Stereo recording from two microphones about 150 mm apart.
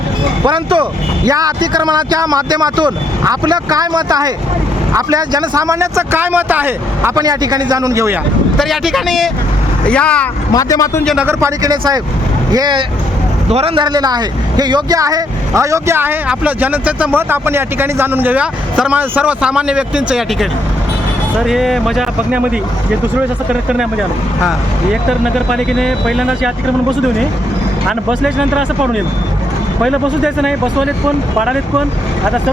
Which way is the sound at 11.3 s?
20° right (ahead or behind).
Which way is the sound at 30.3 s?
Centre (ahead or behind).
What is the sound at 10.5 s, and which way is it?
A man's voice, 25° left (ahead or behind).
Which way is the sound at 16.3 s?
10° right (ahead or behind).